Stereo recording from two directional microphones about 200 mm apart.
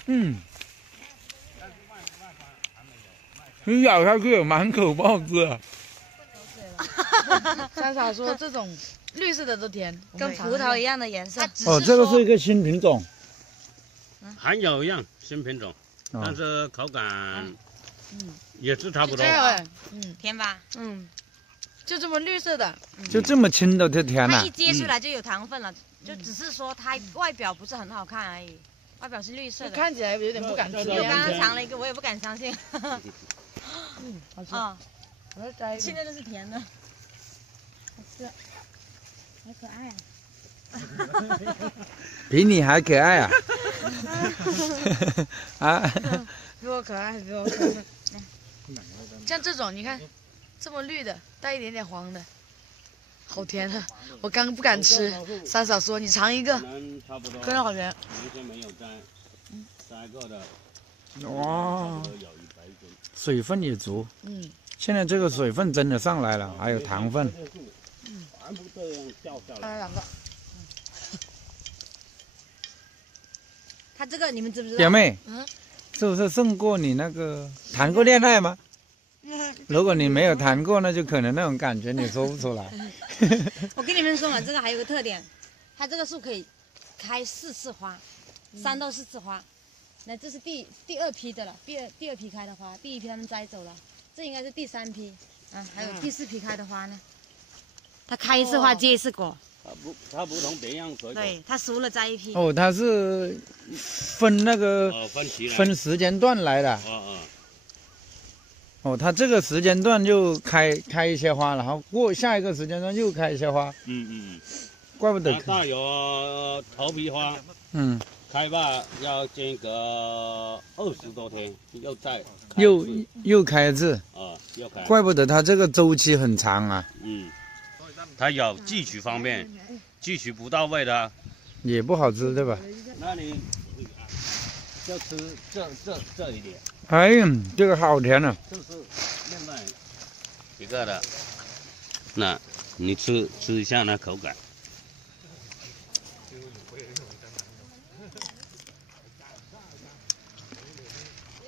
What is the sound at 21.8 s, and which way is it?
Speech, 25° right (ahead or behind).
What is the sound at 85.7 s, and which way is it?
Speech, 25° right (ahead or behind).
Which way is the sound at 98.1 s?
85° right.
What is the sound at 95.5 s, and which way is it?
Speech, 60° right (ahead or behind).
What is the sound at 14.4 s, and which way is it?
Speech, 90° right.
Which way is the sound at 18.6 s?
90° right.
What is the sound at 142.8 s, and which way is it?
Speech, 30° right (ahead or behind).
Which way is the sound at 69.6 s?
15° left (ahead or behind).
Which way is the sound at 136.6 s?
5° right (ahead or behind).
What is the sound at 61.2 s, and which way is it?
Speech, 15° right (ahead or behind).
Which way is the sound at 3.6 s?
10° right (ahead or behind).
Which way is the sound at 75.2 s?
20° right (ahead or behind).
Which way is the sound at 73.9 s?
40° right (ahead or behind).